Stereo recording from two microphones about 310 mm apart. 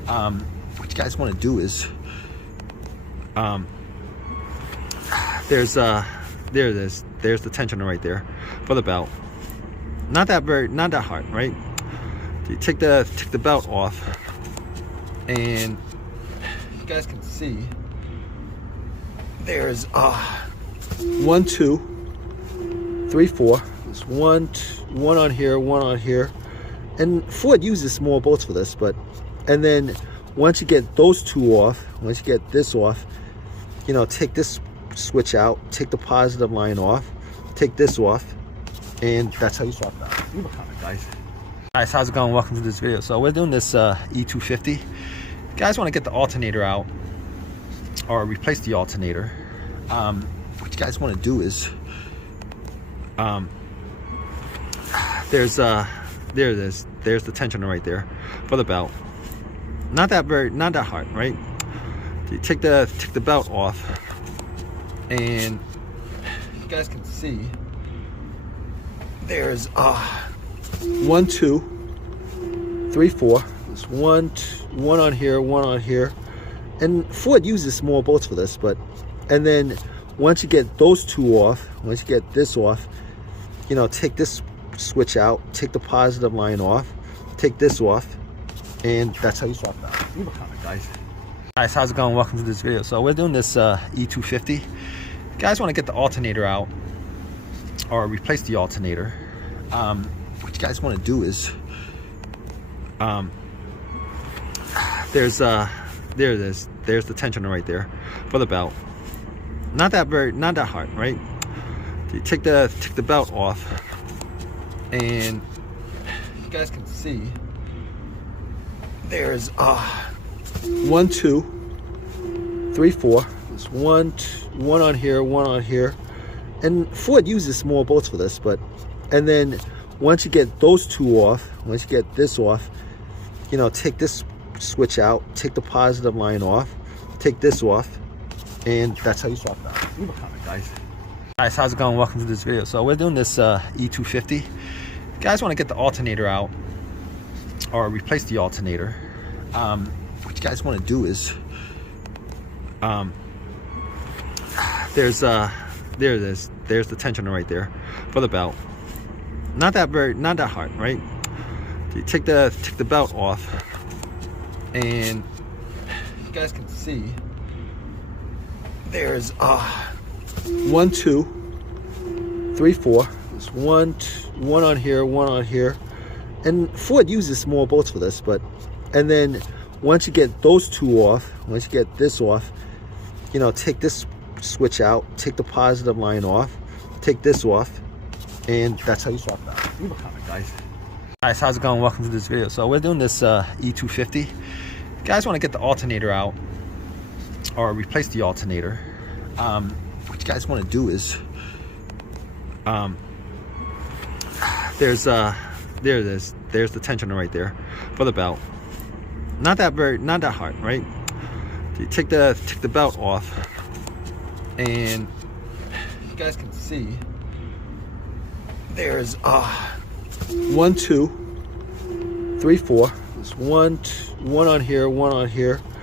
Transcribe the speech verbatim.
Um, what you guys want to do is, um, there's uh, there it is. There's the tensioner right there for the belt. Not that very, not that hard, right? So you take the take the belt off, and you guys can see there's uh, one, two, three, four. There's one, two, one on here, one on here, and Ford uses small bolts for this, but. And then once you get those two off, once you get this off, you know, take this switch out, take the positive line off, take this off, and that's how you swap that. Guys, guys, how's it going? Welcome to this video. So we're doing this uh, E two fifty. You guys want to get the alternator out or replace the alternator. Um, what you guys want to do is, um, there's uh, there it is. There's the tensioner right there for the belt. Not that very, not that hard, right? So you take the take the belt off, and you guys can see there's uh, one, two, three, four. There's one, two, one on here, one on here, and Ford uses small bolts for this, but and then once you get those two off, once you get this off, you know, take this switch out, take the positive line off, take this off. And that's how you swap that. Guys, guys, how's it going? Welcome to this video. So we're doing this uh, E two fifty. You guys want to get the alternator out or replace the alternator. Um, what you guys want to do is, um, there's uh, there it is. There's the tensioner right there for the belt. Not that very, not that hard, right? So you take the take the belt off, and you guys can see. There's uh, one, two, three, four. There's one, two, one on here, one on here, and Ford uses small bolts for this, but and then once you get those two off, once you get this off, you know, take this switch out, take the positive line off, take this off, and that's how you swap that. Guys, guys, how's it going? Welcome to this video. So we're doing this uh, E two fifty. You guys want to get the alternator out or replace the alternator. Um, what you guys want to do is, um, there's uh, there it is. There's the tensioner right there for the belt. Not that very, not that hard, right? So you take the take the belt off, and you guys can see there's uh, one, two, three, four. There's one, two, one on here, one on here. And Ford uses small bolts for this, but and then once you get those two off, once you get this off, you know, take this switch out, take the positive line off, take this off, and that's how you swap that. Guys, guys, how's it going? Welcome to this video. So we're doing this uh, E two fifty. You guys want to get the alternator out or replace the alternator. Um, what you guys want to do is, um, there's uh. There it is. There's the tensioner right there for the belt. Not that very, not that hard, right? So you take the take the belt off, and you guys can see there's uh, one, two, three, four. There's one, two, one on here, one on here,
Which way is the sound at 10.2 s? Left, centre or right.
Centre.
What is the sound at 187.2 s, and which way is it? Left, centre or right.
Speech, left.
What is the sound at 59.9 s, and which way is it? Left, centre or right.
Speech, centre.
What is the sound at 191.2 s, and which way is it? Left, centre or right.
A man's voice, centre.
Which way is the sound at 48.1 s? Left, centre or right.
Centre.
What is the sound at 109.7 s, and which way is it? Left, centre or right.
Speech, centre.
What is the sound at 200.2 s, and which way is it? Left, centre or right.
Speech, centre.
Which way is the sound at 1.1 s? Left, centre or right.
Centre.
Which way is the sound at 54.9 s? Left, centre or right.
Centre.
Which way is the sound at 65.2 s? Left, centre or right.
Left.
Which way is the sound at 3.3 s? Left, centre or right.
Centre.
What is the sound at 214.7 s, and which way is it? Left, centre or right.
Speech, left.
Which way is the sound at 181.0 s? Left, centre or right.
Left.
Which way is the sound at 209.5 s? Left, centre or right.
Centre.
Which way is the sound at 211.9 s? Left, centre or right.
Centre.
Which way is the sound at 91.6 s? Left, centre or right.
Centre.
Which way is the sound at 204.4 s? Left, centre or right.
Centre.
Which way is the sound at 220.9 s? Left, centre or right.
Left.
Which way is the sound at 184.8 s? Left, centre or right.
Left.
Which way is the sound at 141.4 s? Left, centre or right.
Centre.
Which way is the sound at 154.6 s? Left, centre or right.
Centre.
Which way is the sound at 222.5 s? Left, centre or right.
Left.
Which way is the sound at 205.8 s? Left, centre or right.
Centre.